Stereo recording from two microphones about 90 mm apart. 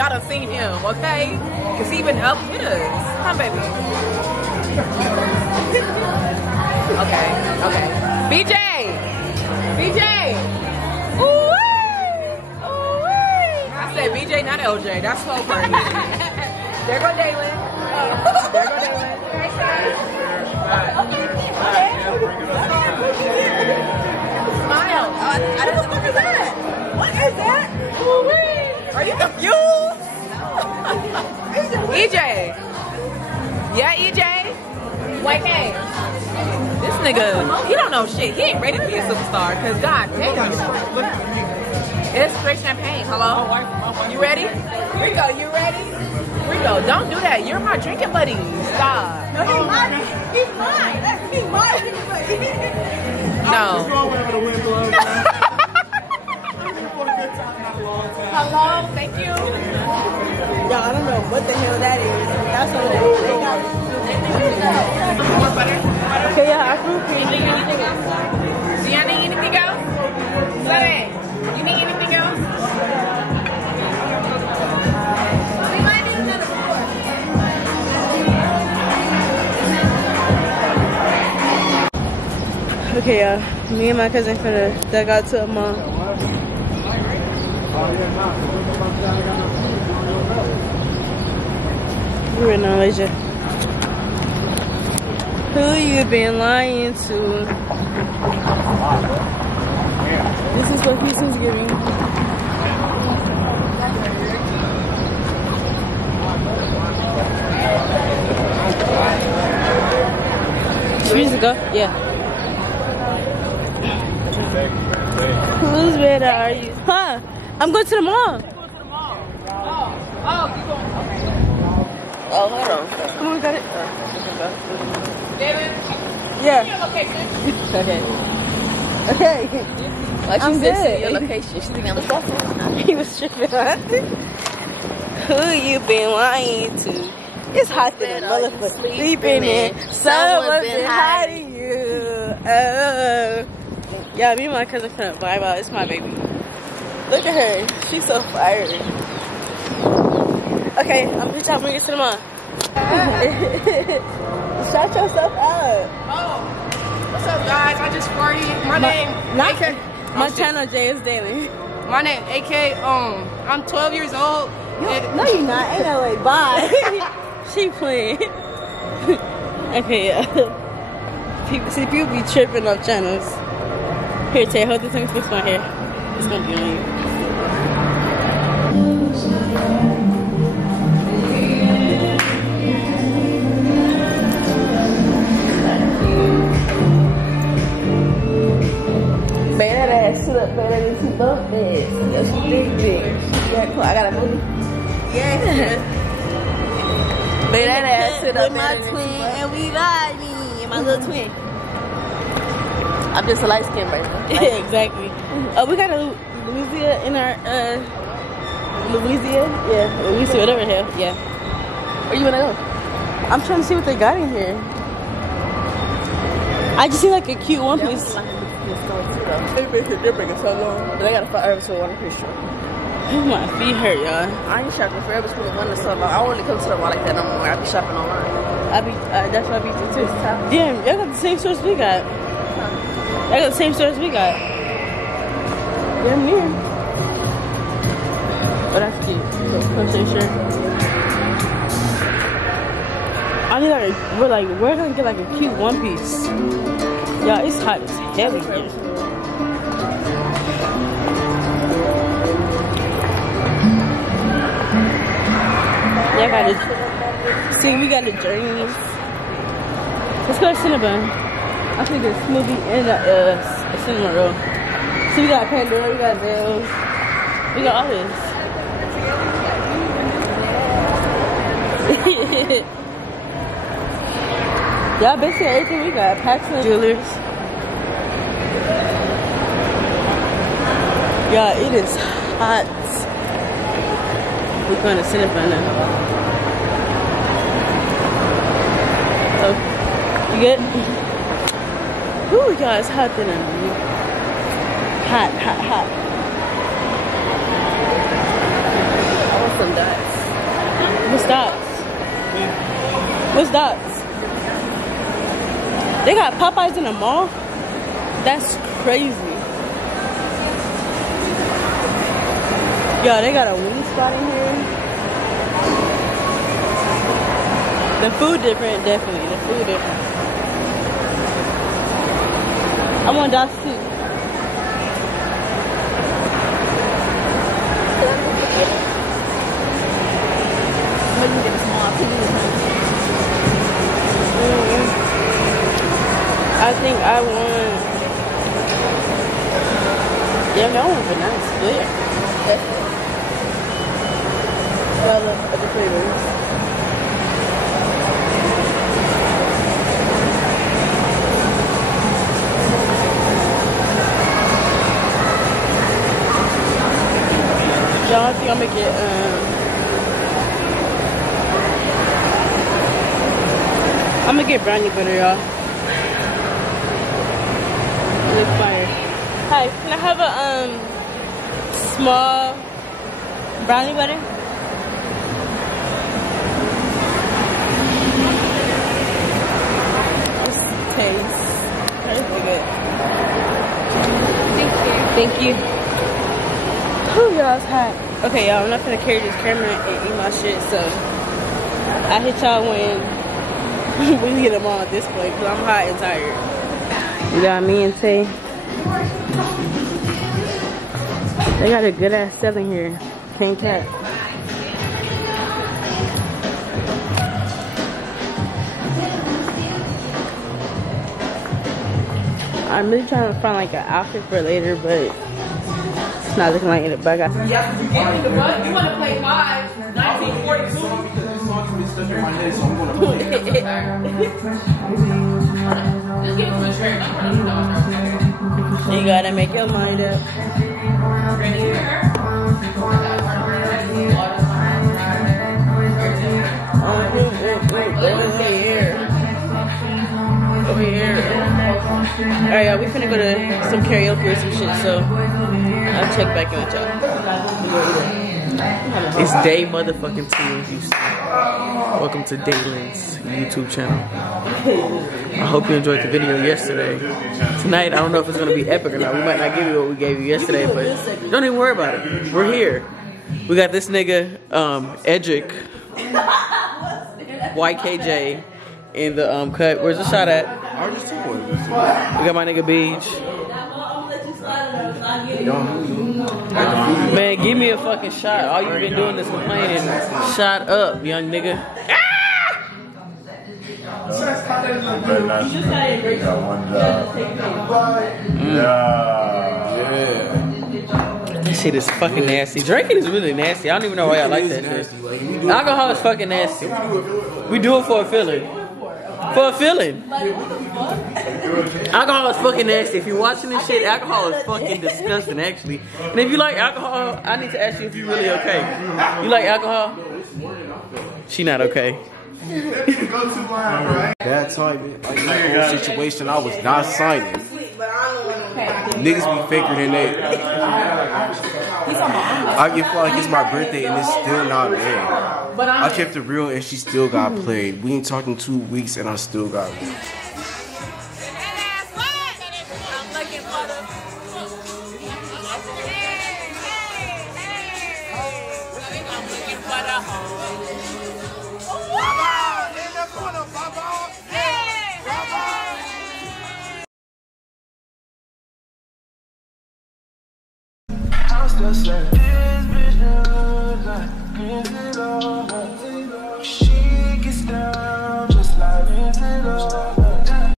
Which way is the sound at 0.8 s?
15° right (ahead or behind).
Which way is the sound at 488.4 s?
20° right (ahead or behind).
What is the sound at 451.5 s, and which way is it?
A man's voice, 20° right (ahead or behind).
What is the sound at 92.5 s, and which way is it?
Speech, 20° right (ahead or behind).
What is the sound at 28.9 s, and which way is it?
Music, 20° right (ahead or behind).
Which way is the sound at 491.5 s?
10° right (ahead or behind).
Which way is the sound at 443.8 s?
20° right (ahead or behind).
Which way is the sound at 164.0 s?
Centre (ahead or behind).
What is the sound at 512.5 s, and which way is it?
A man's voice, 20° right (ahead or behind).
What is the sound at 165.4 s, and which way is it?
Speech, 20° right (ahead or behind).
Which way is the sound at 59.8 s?
20° right (ahead or behind).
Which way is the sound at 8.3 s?
20° left (ahead or behind).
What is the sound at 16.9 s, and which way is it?
Speech, 20° right (ahead or behind).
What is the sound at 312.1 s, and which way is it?
Vehicle, 20° right (ahead or behind).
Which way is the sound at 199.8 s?
10° left (ahead or behind).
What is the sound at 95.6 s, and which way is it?
Vehicle, 20° right (ahead or behind).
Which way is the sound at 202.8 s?
20° right (ahead or behind).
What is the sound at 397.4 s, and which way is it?
A woman's voice, 20° right (ahead or behind).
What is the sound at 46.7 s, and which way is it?
Speech, 20° right (ahead or behind).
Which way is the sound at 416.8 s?
35° right (ahead or behind).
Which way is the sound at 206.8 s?
25° right (ahead or behind).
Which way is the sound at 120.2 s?
20° right (ahead or behind).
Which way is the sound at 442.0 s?
20° right (ahead or behind).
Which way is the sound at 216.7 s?
Centre (ahead or behind).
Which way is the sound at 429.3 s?
20° right (ahead or behind).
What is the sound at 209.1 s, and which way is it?
Speech, 20° right (ahead or behind).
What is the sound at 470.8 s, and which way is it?
A man's voice, 20° right (ahead or behind).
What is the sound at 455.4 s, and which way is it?
A man's voice, 20° right (ahead or behind).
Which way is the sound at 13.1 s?
20° left (ahead or behind).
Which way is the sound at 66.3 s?
25° right (ahead or behind).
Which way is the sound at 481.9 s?
Centre (ahead or behind).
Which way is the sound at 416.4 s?
20° right (ahead or behind).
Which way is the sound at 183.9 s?
20° right (ahead or behind).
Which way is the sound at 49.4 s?
20° left (ahead or behind).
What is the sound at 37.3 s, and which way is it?
A woman's voice, 20° right (ahead or behind).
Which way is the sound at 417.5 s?
25° left (ahead or behind).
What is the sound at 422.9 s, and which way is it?
Music, 20° right (ahead or behind).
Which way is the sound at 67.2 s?
20° left (ahead or behind).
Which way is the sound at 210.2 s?
15° right (ahead or behind).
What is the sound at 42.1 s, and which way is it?
A woman's voice, 20° right (ahead or behind).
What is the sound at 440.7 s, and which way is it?
Music, 20° right (ahead or behind).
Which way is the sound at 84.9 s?
5° right (ahead or behind).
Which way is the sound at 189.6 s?
25° right (ahead or behind).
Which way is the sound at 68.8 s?
20° left (ahead or behind).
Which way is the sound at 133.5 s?
15° right (ahead or behind).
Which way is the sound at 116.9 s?
20° right (ahead or behind).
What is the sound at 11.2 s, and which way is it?
Music, 30° left (ahead or behind).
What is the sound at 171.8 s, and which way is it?
Speech, 5° right (ahead or behind).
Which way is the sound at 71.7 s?
25° left (ahead or behind).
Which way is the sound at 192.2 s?
20° right (ahead or behind).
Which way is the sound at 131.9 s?
20° left (ahead or behind).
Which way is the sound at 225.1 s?
20° right (ahead or behind).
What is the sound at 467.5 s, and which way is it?
A man's voice, 15° left (ahead or behind).